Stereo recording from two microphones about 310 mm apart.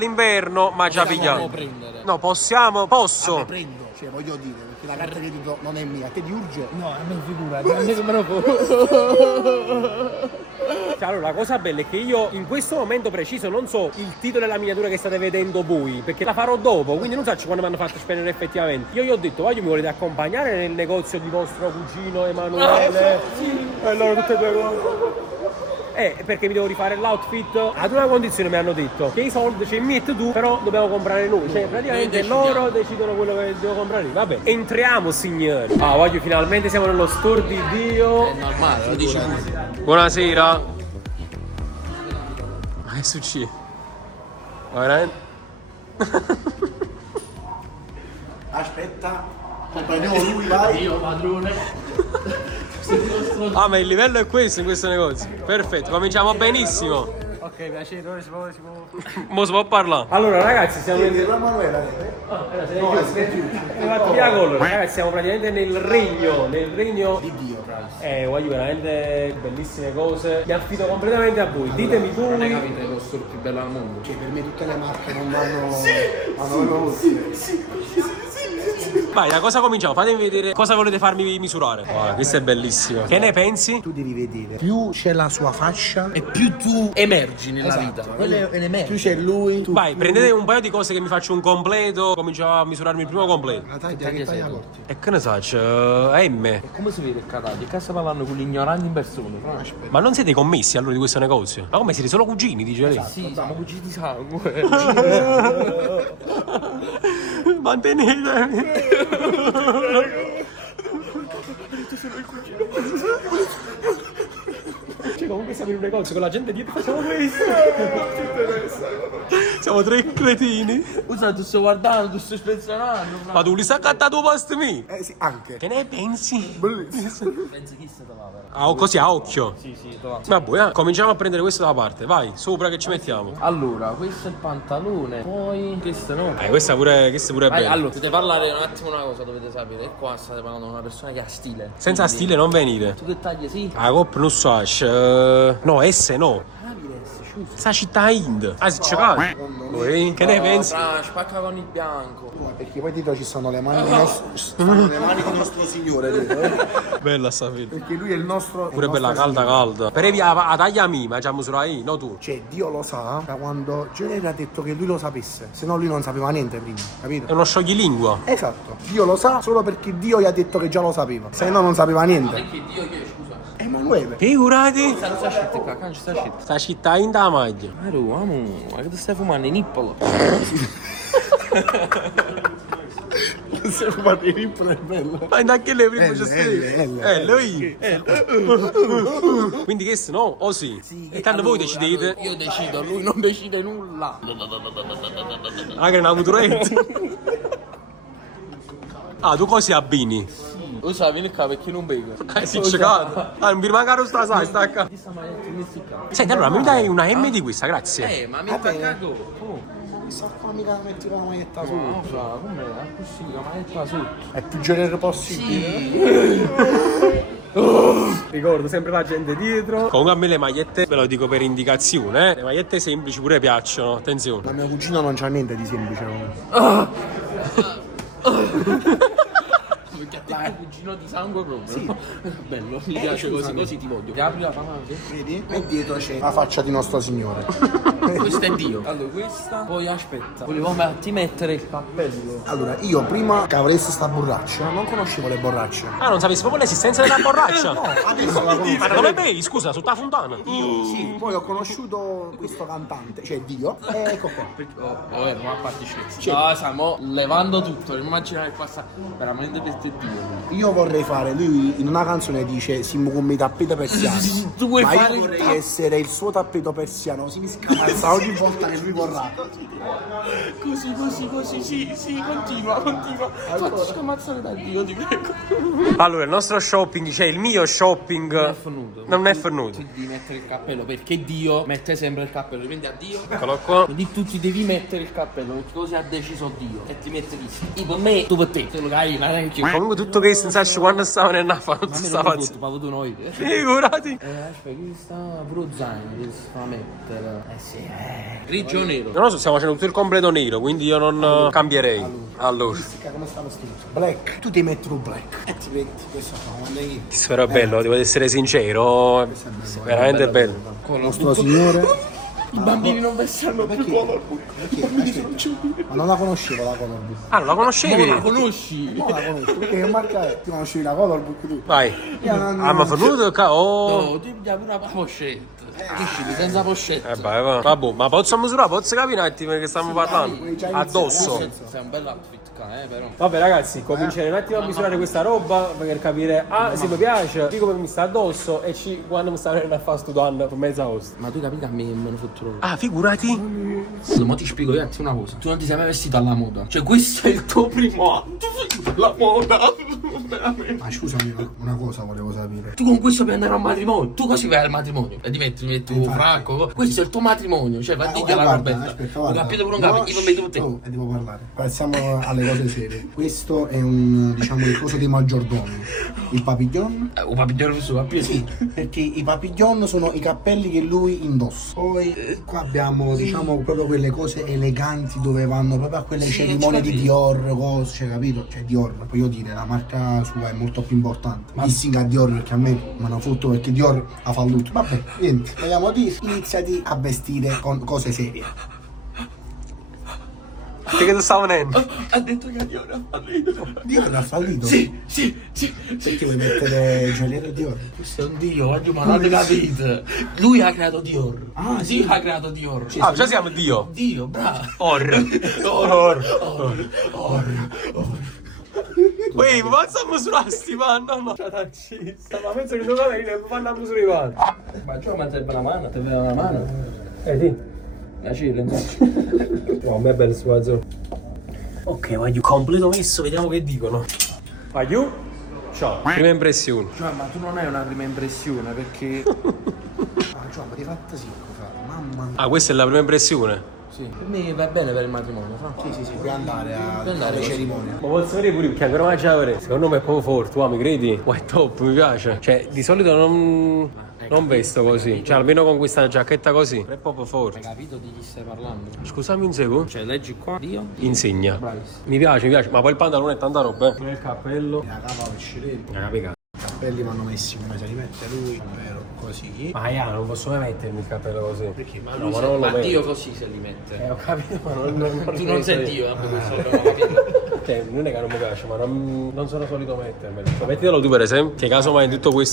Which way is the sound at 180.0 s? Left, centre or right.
Centre.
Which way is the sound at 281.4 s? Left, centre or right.
Right.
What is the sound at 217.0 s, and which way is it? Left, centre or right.
A man's voice, centre.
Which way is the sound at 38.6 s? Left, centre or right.
Right.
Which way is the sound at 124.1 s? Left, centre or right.
Centre.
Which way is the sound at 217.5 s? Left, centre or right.
Centre.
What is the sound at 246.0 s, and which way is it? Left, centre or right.
A man's voice, centre.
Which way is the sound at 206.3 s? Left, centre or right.
Centre.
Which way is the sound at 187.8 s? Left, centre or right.
Right.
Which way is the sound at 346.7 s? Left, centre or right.
Right.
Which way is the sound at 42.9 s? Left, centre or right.
Centre.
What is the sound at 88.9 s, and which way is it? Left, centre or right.
A man's voice, right.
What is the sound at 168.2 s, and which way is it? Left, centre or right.
Speech, centre.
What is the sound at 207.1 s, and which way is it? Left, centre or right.
Speech, right.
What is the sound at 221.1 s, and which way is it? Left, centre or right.
Speech, right.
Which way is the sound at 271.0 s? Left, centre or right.
Centre.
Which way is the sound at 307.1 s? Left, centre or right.
Centre.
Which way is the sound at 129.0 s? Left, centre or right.
Centre.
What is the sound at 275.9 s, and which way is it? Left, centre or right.
Speech, centre.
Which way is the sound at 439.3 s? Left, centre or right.
Centre.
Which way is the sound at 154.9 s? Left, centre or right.
Left.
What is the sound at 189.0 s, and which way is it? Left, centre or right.
A man's voice, centre.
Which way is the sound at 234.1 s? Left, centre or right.
Centre.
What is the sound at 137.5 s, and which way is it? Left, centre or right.
Speech, centre.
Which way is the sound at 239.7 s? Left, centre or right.
Centre.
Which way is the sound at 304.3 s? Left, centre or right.
Right.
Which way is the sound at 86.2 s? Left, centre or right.
Left.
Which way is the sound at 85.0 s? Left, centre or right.
Right.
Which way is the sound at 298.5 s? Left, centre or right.
Right.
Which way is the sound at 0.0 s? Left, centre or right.
Centre.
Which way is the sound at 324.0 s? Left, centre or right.
Right.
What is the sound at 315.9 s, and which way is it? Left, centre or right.
Speech, centre.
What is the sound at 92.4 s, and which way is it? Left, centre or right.
A man's voice, right.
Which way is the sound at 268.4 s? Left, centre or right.
Right.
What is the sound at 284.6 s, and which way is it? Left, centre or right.
Speech, centre.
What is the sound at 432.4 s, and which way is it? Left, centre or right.
Speech, right.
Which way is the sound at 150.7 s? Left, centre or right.
Centre.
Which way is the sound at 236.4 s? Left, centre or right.
Centre.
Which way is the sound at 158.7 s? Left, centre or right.
Centre.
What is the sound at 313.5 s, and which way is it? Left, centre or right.
Speech, right.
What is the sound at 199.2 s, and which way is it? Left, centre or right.
A man's voice, centre.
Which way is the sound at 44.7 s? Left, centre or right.
Centre.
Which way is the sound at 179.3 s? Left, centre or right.
Right.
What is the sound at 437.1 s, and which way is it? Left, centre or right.
Speech, centre.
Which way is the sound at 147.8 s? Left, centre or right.
Centre.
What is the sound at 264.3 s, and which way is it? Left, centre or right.
Speech, centre.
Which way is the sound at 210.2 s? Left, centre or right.
Left.